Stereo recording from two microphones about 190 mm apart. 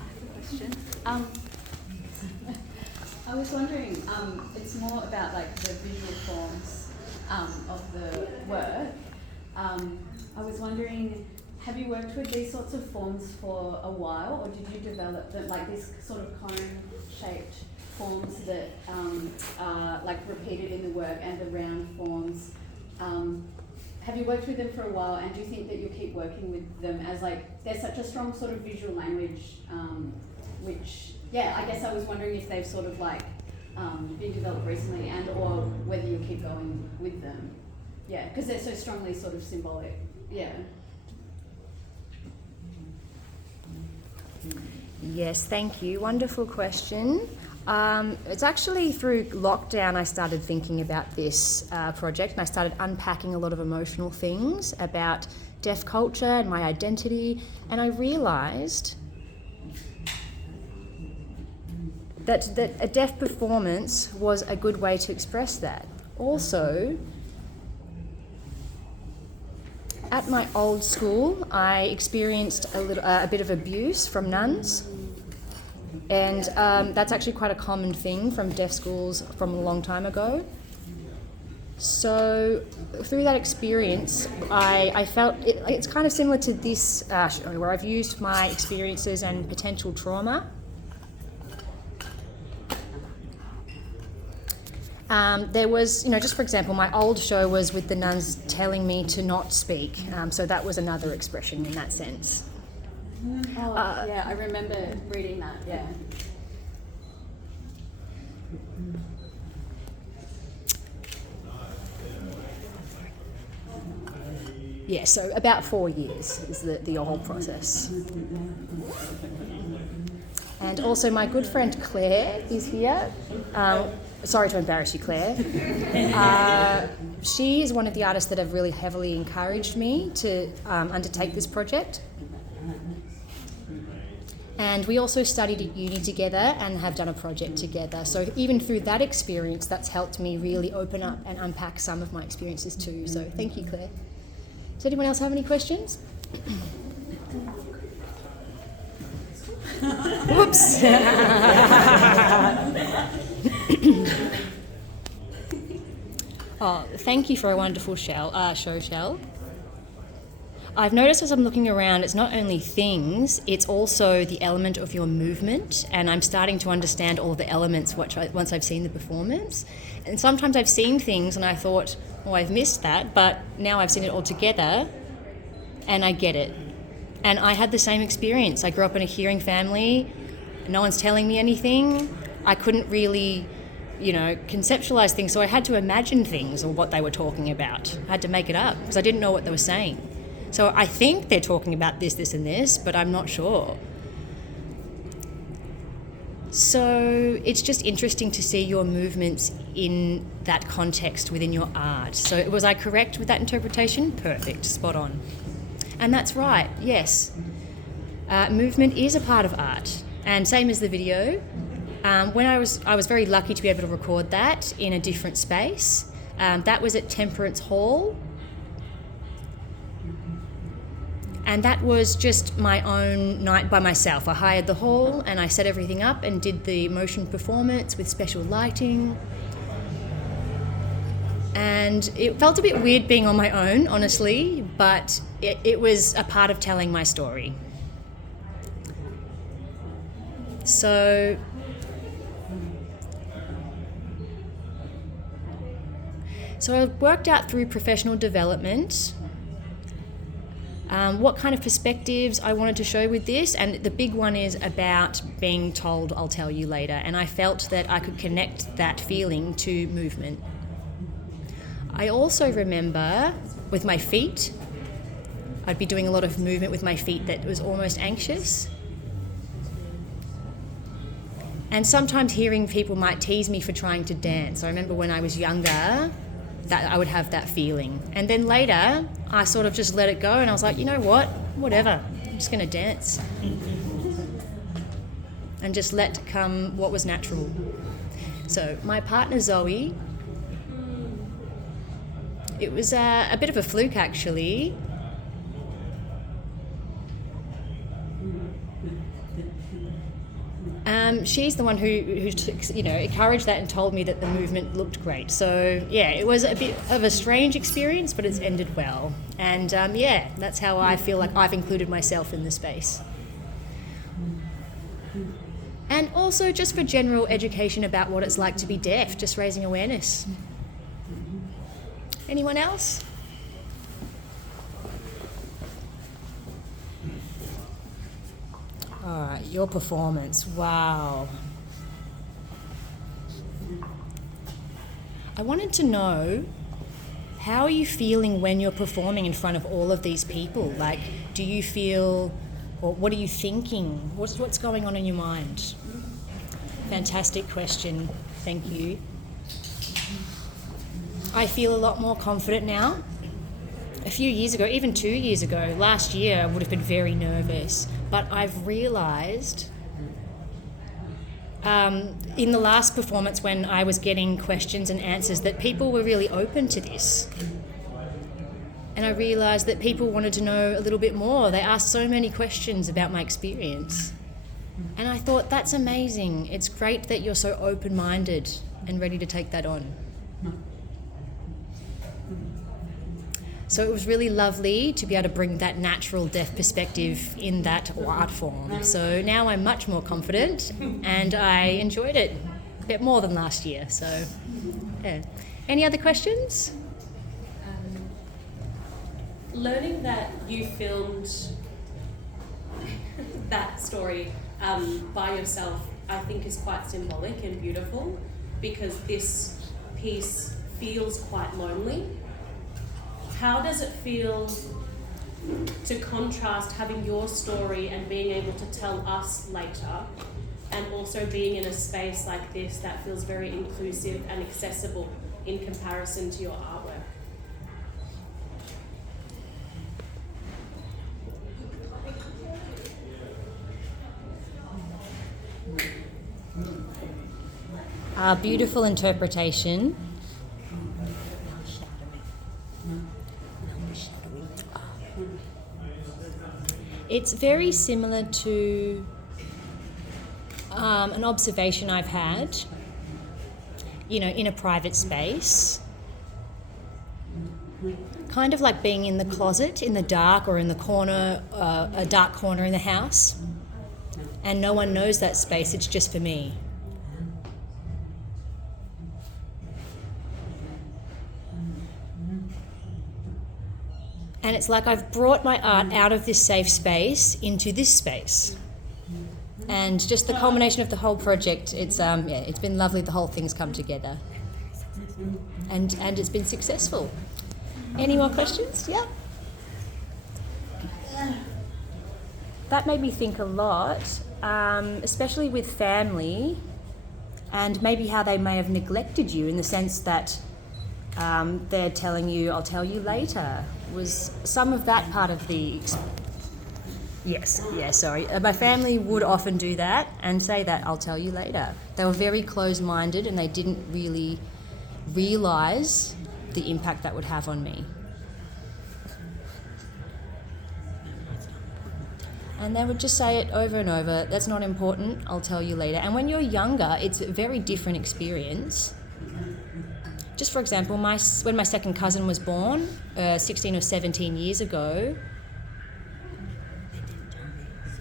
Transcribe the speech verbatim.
I have a question. Um, I was wondering, um, it's more about like the visual forms um, of the work. Um, I was wondering, have you worked with these sorts of forms for a while, or did you develop them, like these sort of cone-shaped forms that um, are like repeated in the work, and the round forms? Um, have you worked with them for a while, and do you think that you'll keep working with them as like, they're such a strong sort of visual language, um, which, yeah, I guess I was wondering if they've sort of like um, been developed recently, and or whether you'll keep going with them. Yeah, because they're so strongly sort of symbolic. Yeah. Yes, thank you. Wonderful question. Um, it's actually through lockdown I started thinking about this uh, project, and I started unpacking a lot of emotional things about deaf culture and my identity, and I realised that, that a deaf performance was a good way to express that. Also, at my old school, I experienced a little, uh, a bit of abuse from nuns, and um, that's actually quite a common thing from deaf schools from a long time ago. So through that experience, I, I felt it, it's kind of similar to this uh, show, where I've used my experiences and potential trauma Um, there was, you know, just for example, my old show was with the nuns telling me to not speak, um, so that was another expression in that sense. Oh, uh, yeah, I remember reading that, yeah. Yeah, so about four years is the, the whole process. And also my good friend Claire is here. Um, sorry to embarrass you, Claire. Uh, she is one of the artists that have really heavily encouraged me to um, undertake this project. And we also studied at uni together and have done a project together. So even through that experience, that's helped me really open up and unpack some of my experiences too. So thank you, Claire. Does anyone else have any questions? Whoops. Oh, thank you for a wonderful shell, uh, show, Shell. I've noticed as I'm looking around, it's not only things, it's also the element of your movement, and I'm starting to understand all the elements once I've seen the performance. And sometimes I've seen things and I thought, oh, I've missed that, but now I've seen it all together and I get it. And I had the same experience. I grew up in a hearing family, no one's telling me anything. I couldn't really, you know, conceptualize things, so I had to imagine things or what they were talking about. I had to make it up because I didn't know what they were saying. So I think they're talking about this, this and this, but I'm not sure. So it's just interesting to see your movements in that context within your art. So was I correct with that interpretation? Perfect, spot on. And that's right, yes. Uh, movement is a part of art, and same as the video. Um, when I was, I was very lucky to be able to record that in a different space. Um, that was at Temperance Hall. And that was just my own night by myself. I hired the hall and I set everything up and did the motion performance with special lighting. And it felt a bit weird being on my own, honestly, but it, it was a part of telling my story. So, so I worked out through professional development Um, what kind of perspectives I wanted to show with this, and the big one is about being told I'll tell you later, and I felt that I could connect that feeling to movement. I also remember with my feet, I'd be doing a lot of movement with my feet that was almost anxious. And sometimes hearing people might tease me for trying to dance. I remember when I was younger that I would have that feeling. And then later, I sort of just let it go and I was like, you know what? Whatever. I'm just going to dance. And just let come what was natural. So my partner Zoe, it was a, a bit of a fluke actually. Um, she's the one who, who, you know, encouraged that and told me that the movement looked great. So yeah, it was a bit of a strange experience, but it's ended well. And um, yeah, that's how I feel like I've included myself in the space. And also just for general education about what it's like to be deaf, just raising awareness. Anyone else? All right, your performance, wow. I wanted to know, how are you feeling when you're performing in front of all of these people? Like, do you feel, or what are you thinking? What's, what's going on in your mind? Fantastic question, thank you. I feel a lot more confident now. A few years ago, even two years ago, last year, I would have been very nervous. But I've realised um, in the last performance when I was getting questions and answers that people were really open to this. And I realised that people wanted to know a little bit more. They asked so many questions about my experience. And I thought, that's amazing. It's great that you're so open-minded and ready to take that on. So it was really lovely to be able to bring that natural deaf perspective in that art form. So now I'm much more confident and I enjoyed it a bit more than last year. So, yeah. Any other questions? Um, learning that you filmed that story um, by yourself, I think is quite symbolic and beautiful, because this piece feels quite lonely. How does it feel to contrast having your story and being able to tell us later, and also being in a space like this that feels very inclusive and accessible in comparison to your artwork? A beautiful interpretation. It's very similar to um, an observation I've had, you know, in a private space. Kind of like being in the closet, in the dark, or in the corner, uh, a dark corner in the house. And no one knows that space, it's just for me. And it's like I've brought my art out of this safe space into this space. And just the culmination of the whole project, it's um yeah, it's been lovely, the whole thing's come together. And and it's been successful. Any more questions? Yeah. That made me think a lot, um, especially with family, and maybe how they may have neglected you in the sense that um, they're telling you, I'll tell you later. Was some of that part of the... Yes, yeah, sorry. My family would often do that and say that, I'll tell you later. They were very closed-minded and they didn't really realise the impact that would have on me. And they would just say it over and over, that's not important, I'll tell you later. And when you're younger, it's a very different experience. Just for example, my when my second cousin was born, uh, sixteen or seventeen years ago,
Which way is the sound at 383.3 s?
45° left (ahead or behind).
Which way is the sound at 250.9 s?
40° left (ahead or behind).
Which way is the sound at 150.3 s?
35° left (ahead or behind).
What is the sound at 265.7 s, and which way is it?
A woman's voice, 50° left (ahead or behind).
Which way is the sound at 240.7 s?
45° left (ahead or behind).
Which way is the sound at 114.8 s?
35° left (ahead or behind).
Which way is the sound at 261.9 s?
50° left (ahead or behind).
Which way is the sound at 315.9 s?
50° left (ahead or behind).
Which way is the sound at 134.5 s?
20° left (ahead or behind).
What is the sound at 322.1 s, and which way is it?
A woman's voice, 45° left (ahead or behind).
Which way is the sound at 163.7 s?
35° left (ahead or behind).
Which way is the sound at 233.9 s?
50° left (ahead or behind).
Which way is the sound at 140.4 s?
20° left (ahead or behind).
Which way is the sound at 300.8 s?
40° left (ahead or behind).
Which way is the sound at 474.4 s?
30° left (ahead or behind).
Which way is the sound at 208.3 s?
45° left (ahead or behind).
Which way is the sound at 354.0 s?
35° left (ahead or behind).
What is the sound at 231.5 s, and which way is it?
A woman's voice, 45° left (ahead or behind).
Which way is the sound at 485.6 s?
25° left (ahead or behind).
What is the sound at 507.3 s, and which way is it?
A woman's voice, 10° left (ahead or behind).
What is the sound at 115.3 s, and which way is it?
A woman's voice, 20° left (ahead or behind).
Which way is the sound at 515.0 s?
25° left (ahead or behind).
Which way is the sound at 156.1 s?
30° left (ahead or behind).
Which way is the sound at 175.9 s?
30° left (ahead or behind).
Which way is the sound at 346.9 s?
30° left (ahead or behind).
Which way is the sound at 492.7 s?
15° left (ahead or behind).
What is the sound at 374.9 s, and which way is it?
A woman's voice, 45° left (ahead or behind).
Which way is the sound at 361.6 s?
35° left (ahead or behind).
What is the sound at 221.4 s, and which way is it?
A woman's voice, 45° left (ahead or behind).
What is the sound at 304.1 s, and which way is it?
Speech, 35° left (ahead or behind).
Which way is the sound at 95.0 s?
15° left (ahead or behind).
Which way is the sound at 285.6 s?
45° left (ahead or behind).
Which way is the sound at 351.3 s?
35° left (ahead or behind).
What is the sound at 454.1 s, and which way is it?
A woman's voice, 35° left (ahead or behind).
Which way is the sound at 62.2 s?
10° left (ahead or behind).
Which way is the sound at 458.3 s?
35° left (ahead or behind).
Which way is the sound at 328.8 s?
25° left (ahead or behind).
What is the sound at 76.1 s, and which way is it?
A woman's voice, 20° left (ahead or behind).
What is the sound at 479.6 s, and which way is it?
A woman's voice, 25° left (ahead or behind).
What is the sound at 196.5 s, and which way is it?
A woman's voice, 45° left (ahead or behind).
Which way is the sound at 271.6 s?
45° left (ahead or behind).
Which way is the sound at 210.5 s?
50° left (ahead or behind).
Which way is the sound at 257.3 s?
45° left (ahead or behind).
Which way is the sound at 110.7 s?
35° left (ahead or behind).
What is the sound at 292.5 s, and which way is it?
Speech, 45° left (ahead or behind).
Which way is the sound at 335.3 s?
35° left (ahead or behind).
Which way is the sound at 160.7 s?
35° left (ahead or behind).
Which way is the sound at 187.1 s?
40° left (ahead or behind).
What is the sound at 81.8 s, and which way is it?
A woman's voice, 20° left (ahead or behind).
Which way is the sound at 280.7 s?
50° left (ahead or behind).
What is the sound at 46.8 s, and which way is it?
A woman's voice, 15° left (ahead or behind).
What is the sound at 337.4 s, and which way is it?
A woman's voice, 35° left (ahead or behind).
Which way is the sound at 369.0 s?
45° left (ahead or behind).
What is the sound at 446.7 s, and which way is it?
Speech, 30° left (ahead or behind).